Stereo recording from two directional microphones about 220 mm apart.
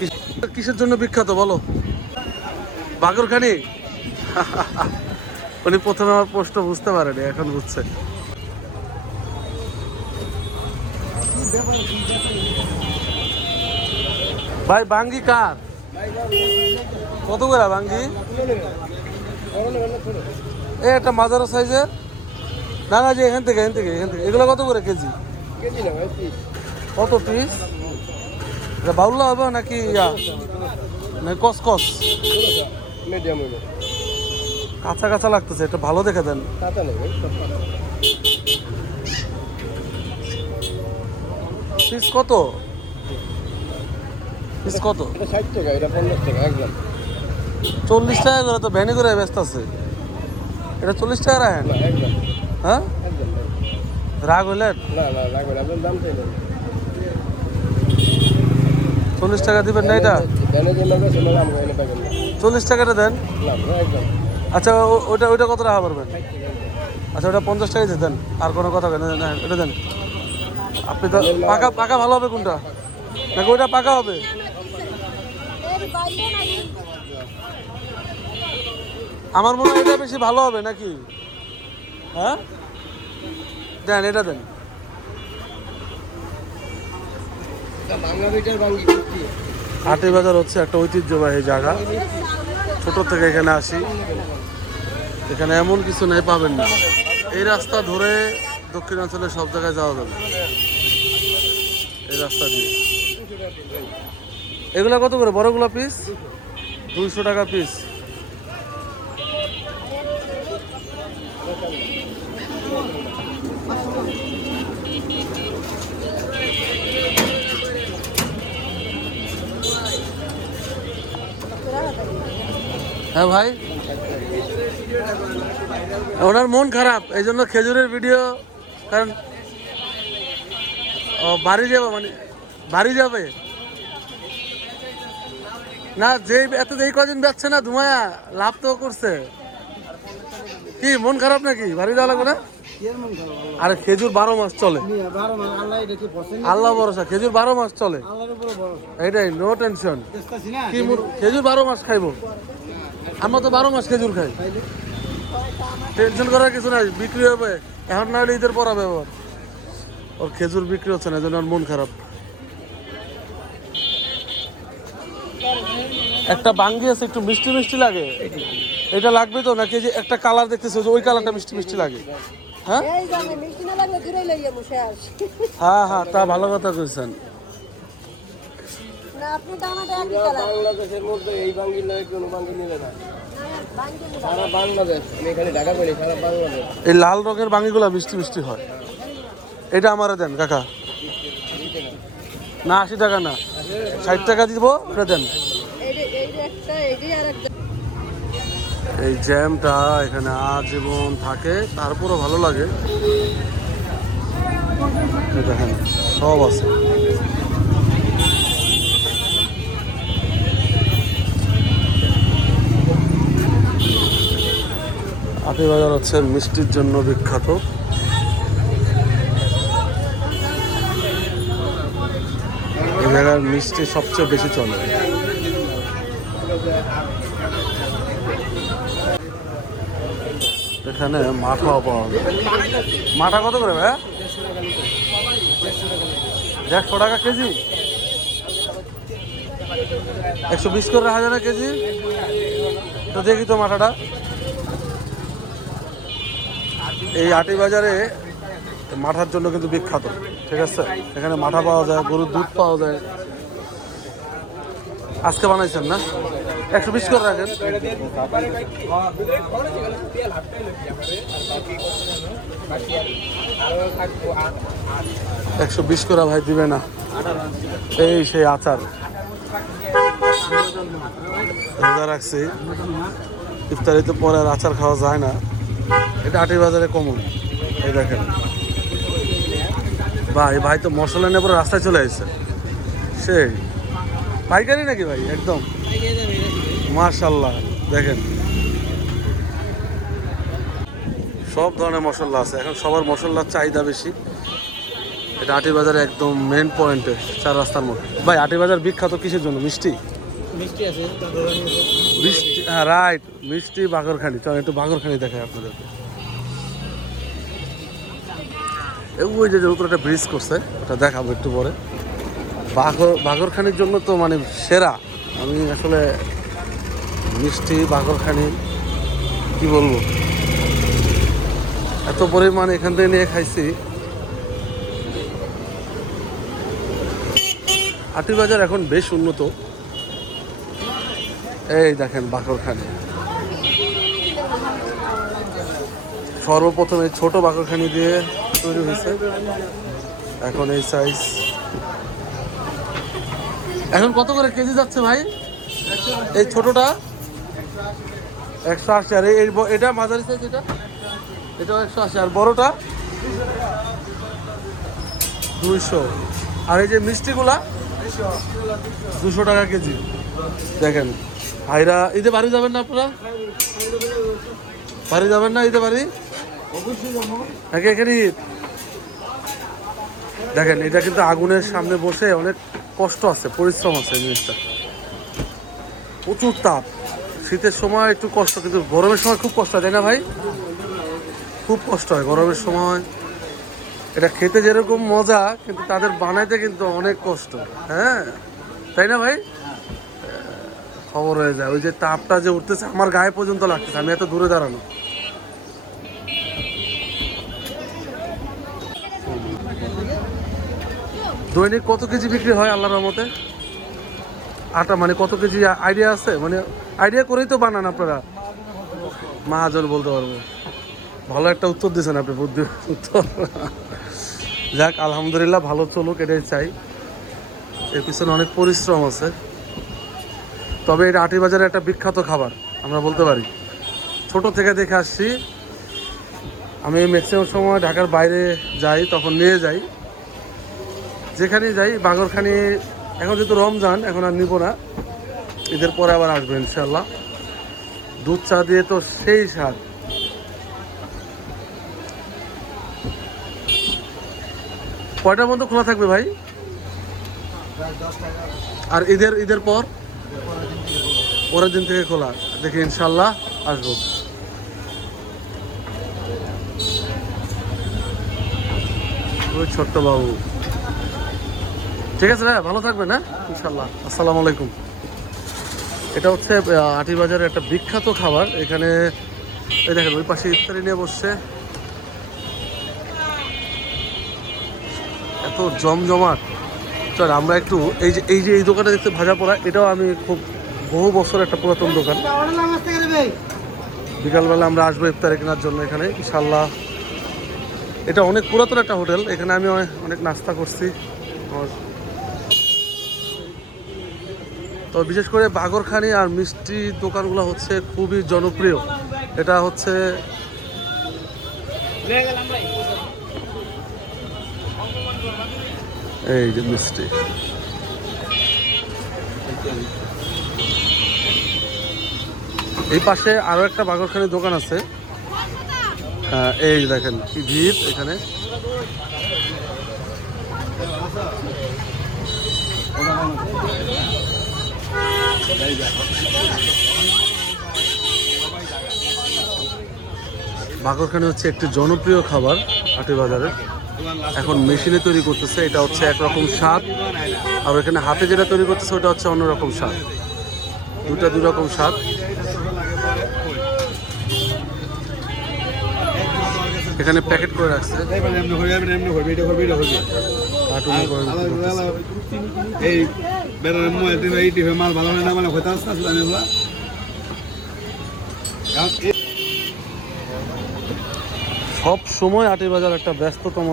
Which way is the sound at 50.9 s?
5° right (ahead or behind).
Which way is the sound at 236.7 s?
10° left (ahead or behind).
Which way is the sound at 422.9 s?
10° left (ahead or behind).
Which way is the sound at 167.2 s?
10° left (ahead or behind).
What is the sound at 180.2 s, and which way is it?
Speech, 20° left (ahead or behind).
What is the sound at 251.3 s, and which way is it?
Speech, 5° left (ahead or behind).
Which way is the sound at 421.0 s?
10° right (ahead or behind).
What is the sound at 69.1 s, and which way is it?
Speech, centre (ahead or behind).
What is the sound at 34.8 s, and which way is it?
A man's voice, 10° left (ahead or behind).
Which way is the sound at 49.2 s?
5° right (ahead or behind).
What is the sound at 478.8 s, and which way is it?
Speech, 15° right (ahead or behind).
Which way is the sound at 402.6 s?
10° left (ahead or behind).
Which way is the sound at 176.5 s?
5° left (ahead or behind).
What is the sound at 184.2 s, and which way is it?
Speech, 35° left (ahead or behind).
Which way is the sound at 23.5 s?
15° left (ahead or behind).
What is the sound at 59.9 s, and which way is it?
Speech, 15° left (ahead or behind).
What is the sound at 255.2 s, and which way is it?
Speech, 5° left (ahead or behind).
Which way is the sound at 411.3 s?
5° right (ahead or behind).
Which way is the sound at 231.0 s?
10° left (ahead or behind).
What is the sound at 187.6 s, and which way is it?
Speech, 20° left (ahead or behind).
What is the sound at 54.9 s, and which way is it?
Speech, 40° left (ahead or behind).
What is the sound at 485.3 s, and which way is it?
Speech, 5° right (ahead or behind).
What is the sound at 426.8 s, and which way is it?
Speech, 5° right (ahead or behind).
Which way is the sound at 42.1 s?
10° left (ahead or behind).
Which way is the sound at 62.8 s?
15° left (ahead or behind).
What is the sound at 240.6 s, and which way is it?
Speech, 5° left (ahead or behind).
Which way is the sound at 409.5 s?
10° right (ahead or behind).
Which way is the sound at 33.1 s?
40° left (ahead or behind).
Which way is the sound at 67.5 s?
Centre (ahead or behind).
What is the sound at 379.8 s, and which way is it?
Speech, 5° right (ahead or behind).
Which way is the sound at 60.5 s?
40° left (ahead or behind).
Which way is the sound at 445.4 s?
10° left (ahead or behind).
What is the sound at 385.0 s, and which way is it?
Speech, 10° right (ahead or behind).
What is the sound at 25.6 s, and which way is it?
Speech, 30° left (ahead or behind).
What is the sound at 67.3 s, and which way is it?
Speech, 10° left (ahead or behind).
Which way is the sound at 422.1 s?
10° left (ahead or behind).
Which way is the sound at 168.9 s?
20° left (ahead or behind).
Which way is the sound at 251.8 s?
10° right (ahead or behind).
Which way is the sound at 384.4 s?
5° left (ahead or behind).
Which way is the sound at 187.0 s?
10° left (ahead or behind).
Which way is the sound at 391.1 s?
5° right (ahead or behind).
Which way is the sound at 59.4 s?
Centre (ahead or behind).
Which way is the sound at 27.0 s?
10° left (ahead or behind).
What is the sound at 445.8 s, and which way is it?
Speech, 10° right (ahead or behind).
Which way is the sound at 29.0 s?
10° left (ahead or behind).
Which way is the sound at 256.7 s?
5° left (ahead or behind).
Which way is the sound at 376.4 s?
10° right (ahead or behind).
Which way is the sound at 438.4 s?
10° right (ahead or behind).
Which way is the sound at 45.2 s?
40° left (ahead or behind).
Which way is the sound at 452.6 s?
10° right (ahead or behind).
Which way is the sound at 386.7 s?
10° left (ahead or behind).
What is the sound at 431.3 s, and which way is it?
Speech, 10° right (ahead or behind).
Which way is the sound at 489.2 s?
Centre (ahead or behind).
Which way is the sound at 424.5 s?
10° right (ahead or behind).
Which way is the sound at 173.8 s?
40° left (ahead or behind).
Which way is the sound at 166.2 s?
20° left (ahead or behind).